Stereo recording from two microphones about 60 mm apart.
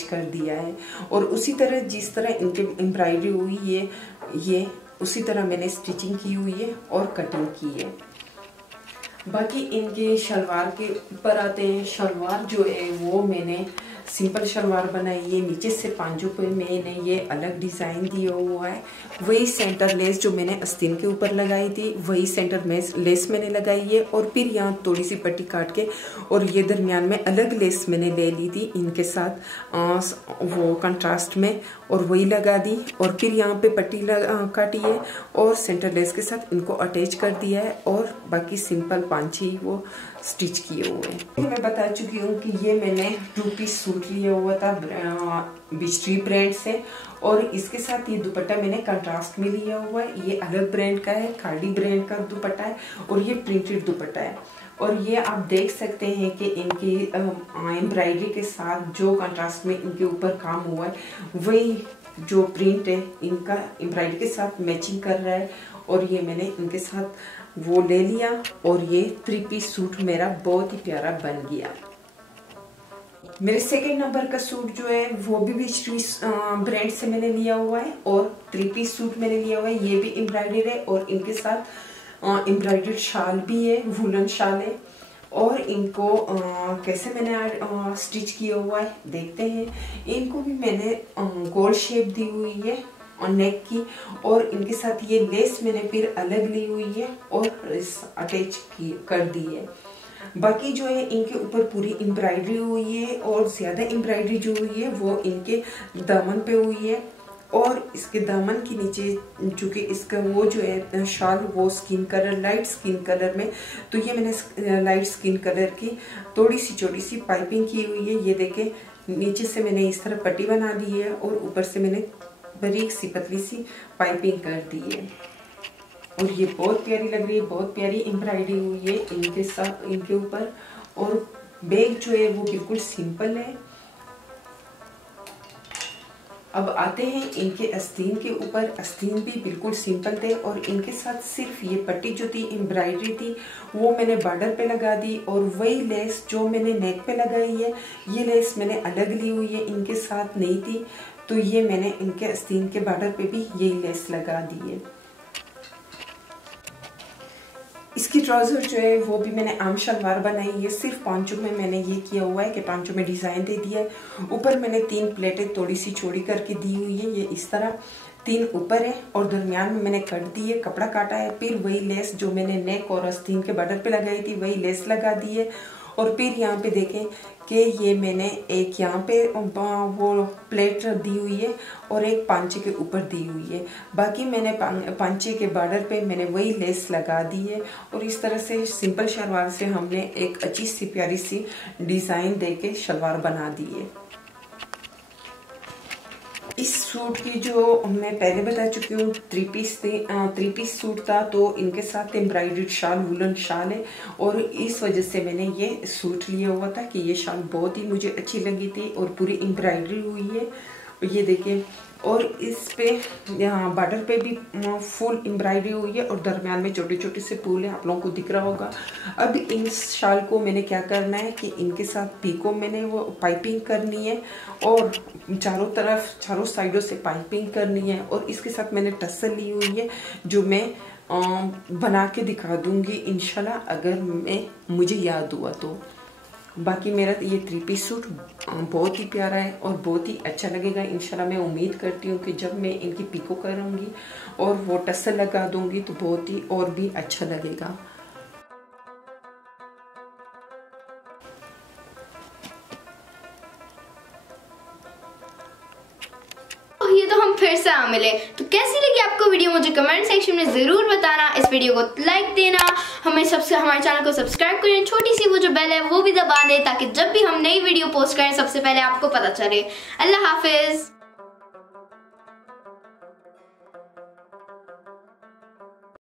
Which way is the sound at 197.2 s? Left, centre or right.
Left.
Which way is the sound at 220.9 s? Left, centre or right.
Left.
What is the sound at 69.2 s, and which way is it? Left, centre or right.
Speech, left.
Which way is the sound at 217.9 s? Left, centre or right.
Left.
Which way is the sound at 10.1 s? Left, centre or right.
Left.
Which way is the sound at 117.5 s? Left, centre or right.
Left.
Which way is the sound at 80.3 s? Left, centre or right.
Left.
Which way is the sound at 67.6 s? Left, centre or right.
Left.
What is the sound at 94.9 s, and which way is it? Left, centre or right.
A woman's voice, centre.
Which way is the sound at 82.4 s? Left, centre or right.
Left.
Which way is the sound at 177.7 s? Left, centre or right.
Left.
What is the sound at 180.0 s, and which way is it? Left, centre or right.
Music, left.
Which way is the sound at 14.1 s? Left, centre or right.
Left.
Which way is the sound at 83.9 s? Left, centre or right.
Left.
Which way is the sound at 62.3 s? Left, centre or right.
Left.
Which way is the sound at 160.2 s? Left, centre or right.
Left.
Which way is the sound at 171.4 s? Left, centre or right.
Left.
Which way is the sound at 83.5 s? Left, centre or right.
Left.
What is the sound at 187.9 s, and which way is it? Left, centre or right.
Speech, left.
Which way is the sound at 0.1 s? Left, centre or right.
Left.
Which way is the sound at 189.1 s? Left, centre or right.
Left.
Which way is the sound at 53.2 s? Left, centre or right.
Left.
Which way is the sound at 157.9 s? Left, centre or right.
Left.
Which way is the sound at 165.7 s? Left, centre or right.
Left.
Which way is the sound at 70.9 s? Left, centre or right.
Left.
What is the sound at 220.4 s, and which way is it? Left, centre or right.
Speech, left.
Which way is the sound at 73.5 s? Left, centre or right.
Left.